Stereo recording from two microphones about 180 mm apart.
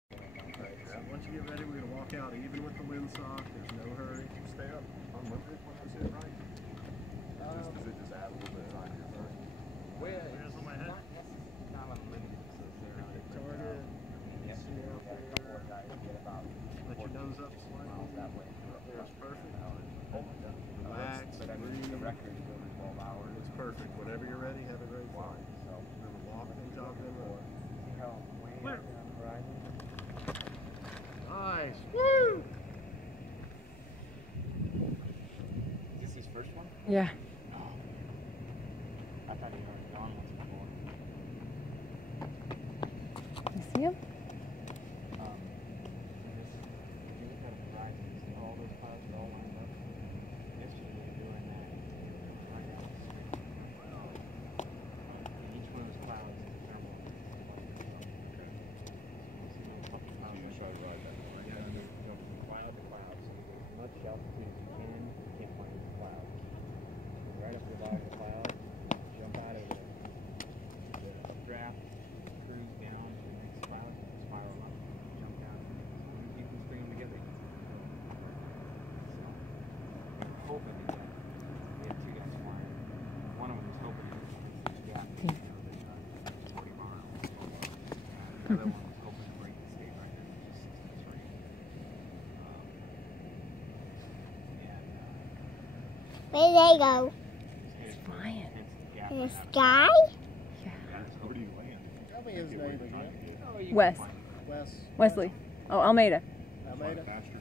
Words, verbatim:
Alright, so once you get ready, we're going to walk out even with the windsock. There's no hurry. Stay up unlimited when I sit right? Um, just does it just add a little bit of time here first? Where is on my head? Not necessarily not unlimited. So target. Yes, yeah, out there. Get about let your nose up slightly. That way. That's perfect. Relax. But I mean, the record is over twelve hours. It's perfect. Whenever you're ready, have it ready for you. So remember, walk things off in the road. See how way out there on the horizon? Nice. Woo! Is this his first one? Yeah. Oh. I thought he already gone once before. You see him? Um, this, if you look at the horizon, you see all those clouds are all lined up. Yesterday they were doing that right now. And each one of those clouds is a thermal. Okay. So you see those fucking clouds. You try to ride that one. Yeah, and then you go from cloud to cloud. So you go as much altitude as you can, you can't find the clouds. Right up to the bottom of the cloud, jump out of the, the draft, cruise down to the next cloud, spiral up, jump down, and keep them stringing together. So, we're hoping to get, we had two guys flying. One of them was hoping to get the you know, the forty miles. The other one was hoping to break the state record, which is sixty-three. Um, and, uh, where did they go? In the sky? Yeah. Where do you land? Tell me his name again. Wes. Wes. Wesley. Oh, Almeida. Almeida.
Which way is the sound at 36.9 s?
Centre (ahead or behind).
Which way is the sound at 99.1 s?
25° left (ahead or behind).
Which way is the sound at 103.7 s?
15° left (ahead or behind).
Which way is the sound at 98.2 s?
5° left (ahead or behind).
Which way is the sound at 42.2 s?
25° left (ahead or behind).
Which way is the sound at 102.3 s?
55° left (ahead or behind).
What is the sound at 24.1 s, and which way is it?
Speech, 15° left (ahead or behind).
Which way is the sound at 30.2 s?
10° left (ahead or behind).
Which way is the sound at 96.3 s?
25° left (ahead or behind).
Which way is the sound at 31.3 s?
35° left (ahead or behind).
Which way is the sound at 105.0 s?
10° left (ahead or behind).